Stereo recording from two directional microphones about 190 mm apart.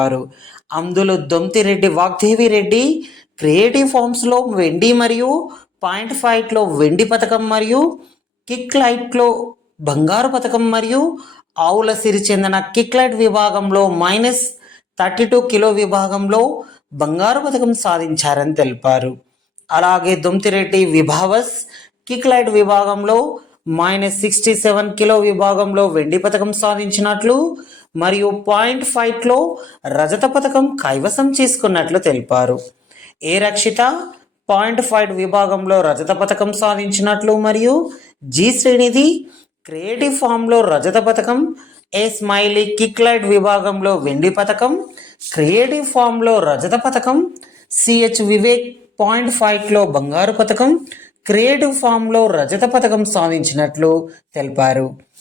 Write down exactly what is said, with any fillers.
అందులో దొంతిరెడ్డి వాగ్దేవి రెడ్డి క్రియేటివ్ ఫార్మ్స్లో వెండి మరియు పాయింట్ ఫైట్లో వెండి పథకం మరియు కిక్ లైట్లో బంగారు పథకం మరియు ఆవుల సిరి చెందిన కిక్ లైట్ విభాగంలో మైనస్ థర్టీ టూ కిలో విభాగంలో బంగారు పథకం సాధించారని తెలిపారు. అలాగే దొంతిరెడ్డి విభావస్ కిక్ లైట్ విభాగంలో మైనస్ సిక్స్టీ సెవెన్ కిలో విభాగంలో వెండి పథకం సాధించినట్లు మరియు పాయింట్ ఫైట్లో రజత పథకం కైవసం చేసుకున్నట్లు తెలిపారు. ఏ రక్షిత పాయింట్ ఫైవ్ విభాగంలో రజత పథకం సాధించినట్లు మరియు జి శ్రేణిధి క్రియేటివ్ ఫామ్లో రజత పథకం, ఏ స్మైలీ కిక్ లైట్ విభాగంలో వెండి పథకం, క్రియేటివ్ ఫామ్లో రజత పథకం, సిహెచ్ వివేక్ పాయింట్ ఫైవ్లో బంగారు పథకం, క్రియేటివ్ ఫామ్లో రజత పథకం సాధించినట్లు తెలిపారు.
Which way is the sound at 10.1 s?
Centre (ahead or behind).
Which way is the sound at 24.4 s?
10° right (ahead or behind).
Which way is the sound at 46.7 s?
15° right (ahead or behind).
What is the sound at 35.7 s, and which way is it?
A man's voice, centre (ahead or behind).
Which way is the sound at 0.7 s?
10° right (ahead or behind).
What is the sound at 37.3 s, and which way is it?
A woman's voice, 5° right (ahead or behind).